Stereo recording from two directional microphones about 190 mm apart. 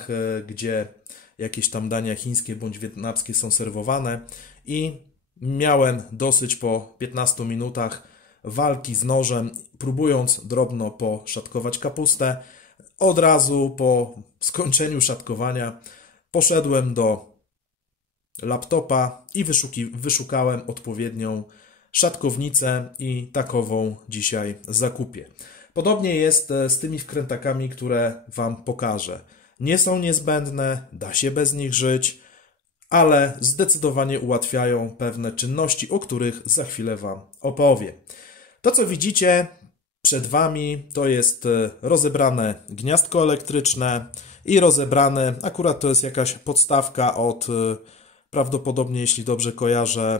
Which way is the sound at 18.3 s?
45° left (ahead or behind).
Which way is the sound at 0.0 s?
50° left (ahead or behind).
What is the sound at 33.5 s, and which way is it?
A man's voice, 45° left (ahead or behind).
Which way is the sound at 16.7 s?
45° left (ahead or behind).